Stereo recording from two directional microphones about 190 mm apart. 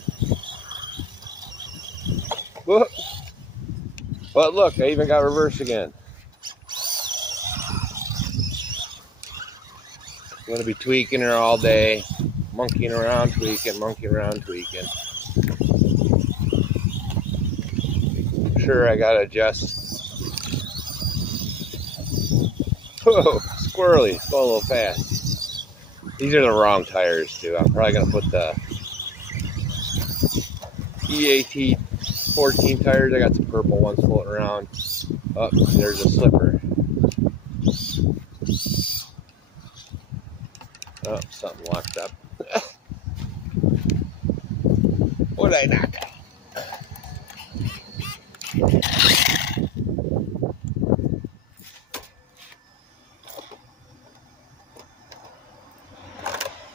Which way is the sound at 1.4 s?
20° right (ahead or behind).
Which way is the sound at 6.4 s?
25° right (ahead or behind).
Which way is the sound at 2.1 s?
15° right (ahead or behind).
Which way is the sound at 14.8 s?
10° right (ahead or behind).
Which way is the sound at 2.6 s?
5° left (ahead or behind).